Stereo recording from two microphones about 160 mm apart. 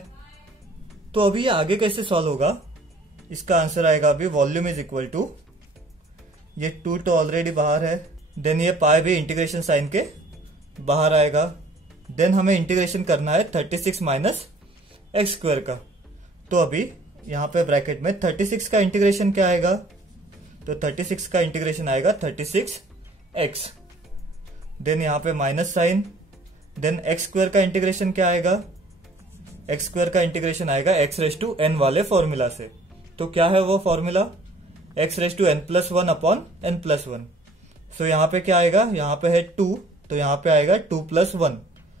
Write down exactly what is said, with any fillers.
तो अभी आगे कैसे सॉल्व होगा, इसका आंसर आएगा अभी वॉल्यूम इज इक्वल टू, ये टू तो ऑलरेडी बाहर है, देन ये पाई भी इंटीग्रेशन साइन के बाहर आएगा, देन हमें इंटीग्रेशन करना है thirty six minus x square का। तो अभी यहाँ पे ब्रैकेट में थर्टी सिक्स का इंटीग्रेशन क्या आएगा, तो थर्टी सिक्स का इंटीग्रेशन आएगा थर्टी सिक्स एक्स, देन यहाँ पे minus sign, then x square का इंटीग्रेशन क्या आएगा, एक्स स्क्वायर का इंटीग्रेशन आएगा एक्स रेस टू एन वाले फॉर्मूला से। तो क्या है वो formula, x raise to N plus one upon N plus one. सो यहाँ पे क्या आएगा, यहाँ पे है टू, तो यहाँ पे आएगा टू प्लस वन,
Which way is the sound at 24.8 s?
50° right (ahead or behind).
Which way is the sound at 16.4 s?
50° right (ahead or behind).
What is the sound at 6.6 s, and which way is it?
Speech, 55° right (ahead or behind).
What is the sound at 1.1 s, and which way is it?
Speech, 30° right (ahead or behind).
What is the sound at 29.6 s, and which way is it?
Speech, 50° right (ahead or behind).